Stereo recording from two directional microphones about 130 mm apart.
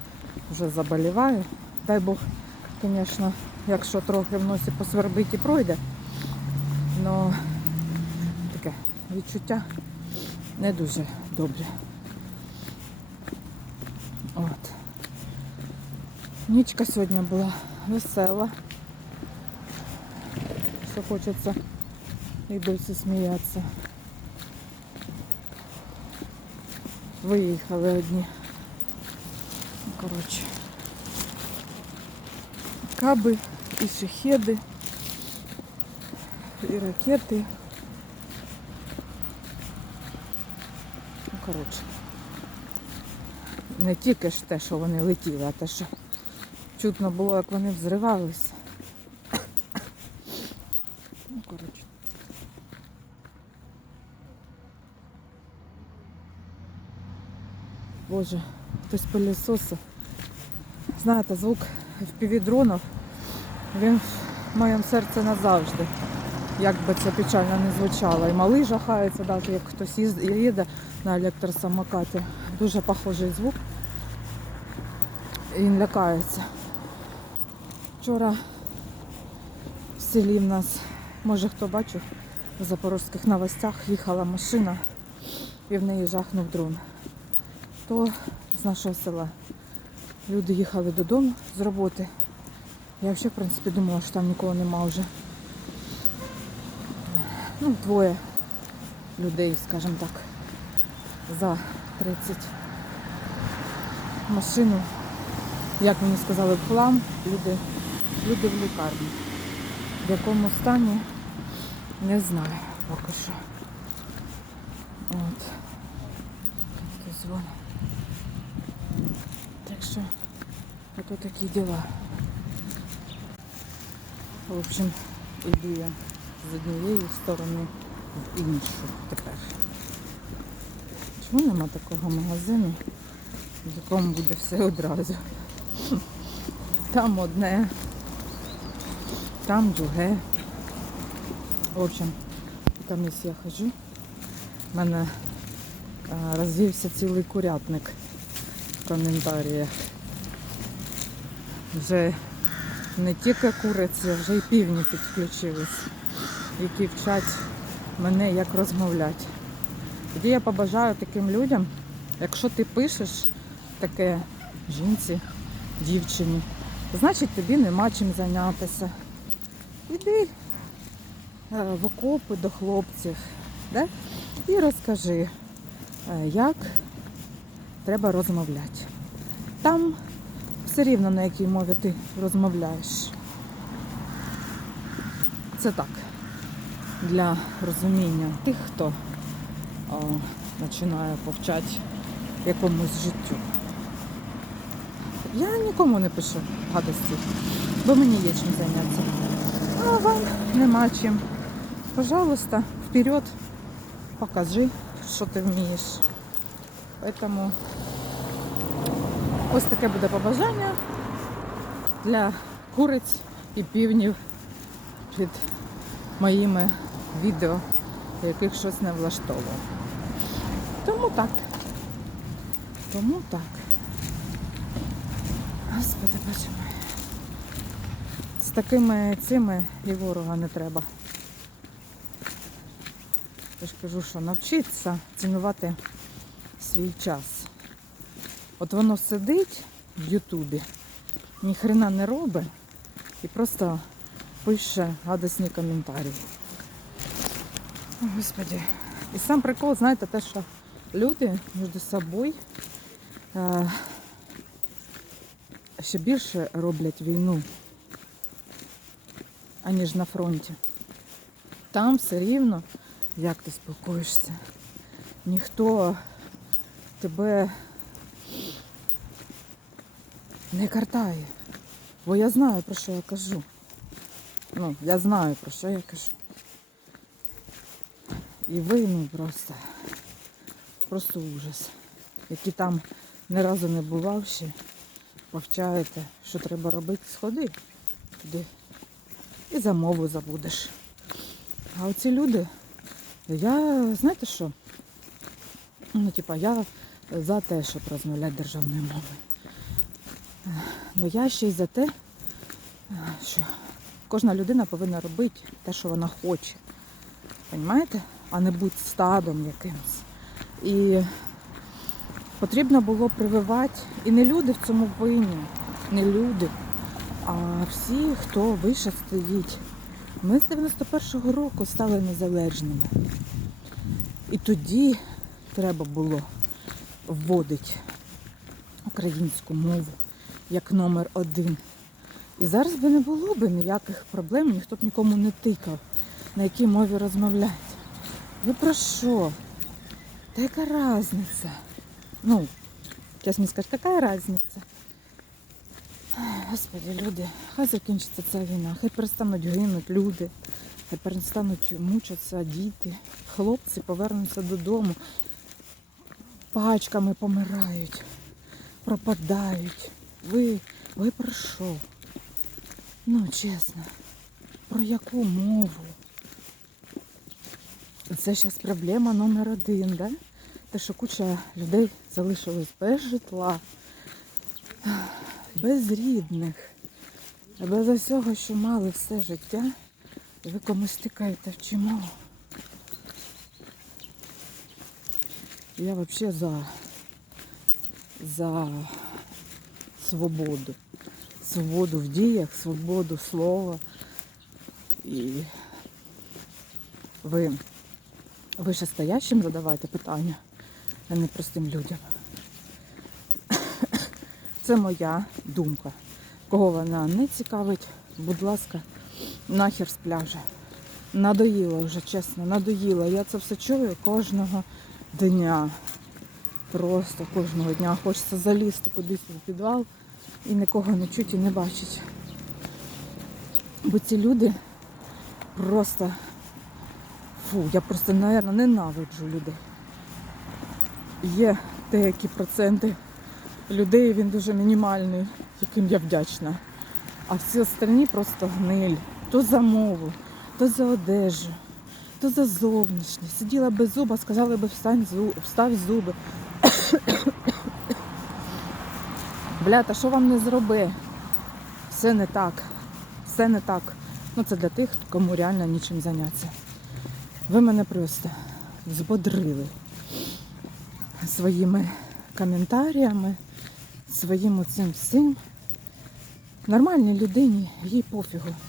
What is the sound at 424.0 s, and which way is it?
Speech, 30° right (ahead or behind).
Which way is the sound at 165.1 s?
30° right (ahead or behind).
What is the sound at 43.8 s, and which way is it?
Speech, 25° right (ahead or behind).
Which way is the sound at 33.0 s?
15° right (ahead or behind).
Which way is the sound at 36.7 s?
20° right (ahead or behind).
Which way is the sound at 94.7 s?
40° right (ahead or behind).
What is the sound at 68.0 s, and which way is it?
Speech, 30° right (ahead or behind).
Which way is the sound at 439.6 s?
45° right (ahead or behind).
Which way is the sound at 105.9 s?
20° right (ahead or behind).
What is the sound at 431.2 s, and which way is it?
Speech, 25° right (ahead or behind).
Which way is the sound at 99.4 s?
30° right (ahead or behind).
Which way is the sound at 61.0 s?
20° right (ahead or behind).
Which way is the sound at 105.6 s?
20° right (ahead or behind).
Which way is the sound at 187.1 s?
35° right (ahead or behind).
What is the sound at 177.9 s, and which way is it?
Speech, 25° right (ahead or behind).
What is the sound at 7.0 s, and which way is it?
Speech, 30° right (ahead or behind).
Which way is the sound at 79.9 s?
25° right (ahead or behind).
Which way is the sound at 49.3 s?
15° right (ahead or behind).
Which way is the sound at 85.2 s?
40° right (ahead or behind).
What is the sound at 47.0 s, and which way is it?
Speech, 30° right (ahead or behind).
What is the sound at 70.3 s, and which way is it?
Speech, 25° right (ahead or behind).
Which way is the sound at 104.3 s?
20° right (ahead or behind).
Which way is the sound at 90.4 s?
30° right (ahead or behind).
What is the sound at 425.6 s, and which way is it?
Speech, 20° right (ahead or behind).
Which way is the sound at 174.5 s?
30° right (ahead or behind).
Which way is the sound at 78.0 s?
35° right (ahead or behind).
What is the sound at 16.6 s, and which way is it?
Speech, 25° right (ahead or behind).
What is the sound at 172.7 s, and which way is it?
Speech, 20° right (ahead or behind).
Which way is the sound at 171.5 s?
30° right (ahead or behind).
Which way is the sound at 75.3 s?
20° right (ahead or behind).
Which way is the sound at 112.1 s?
15° right (ahead or behind).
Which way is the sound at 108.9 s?
Centre (ahead or behind).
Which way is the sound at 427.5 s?
25° right (ahead or behind).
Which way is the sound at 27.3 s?
25° right (ahead or behind).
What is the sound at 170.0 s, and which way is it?
Speech, 20° right (ahead or behind).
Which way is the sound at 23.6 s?
25° right (ahead or behind).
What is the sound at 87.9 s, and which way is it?
Speech, 25° right (ahead or behind).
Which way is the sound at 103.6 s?
25° right (ahead or behind).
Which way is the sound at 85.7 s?
25° right (ahead or behind).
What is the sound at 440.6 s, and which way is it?
Speech, 30° right (ahead or behind).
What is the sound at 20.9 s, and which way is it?
Speech, 25° right (ahead or behind).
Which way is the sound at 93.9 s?
30° right (ahead or behind).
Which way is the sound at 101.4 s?
25° right (ahead or behind).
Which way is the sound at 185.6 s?
30° right (ahead or behind).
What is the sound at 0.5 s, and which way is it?
Speech, 25° right (ahead or behind).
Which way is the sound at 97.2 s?
25° right (ahead or behind).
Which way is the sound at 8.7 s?
20° right (ahead or behind).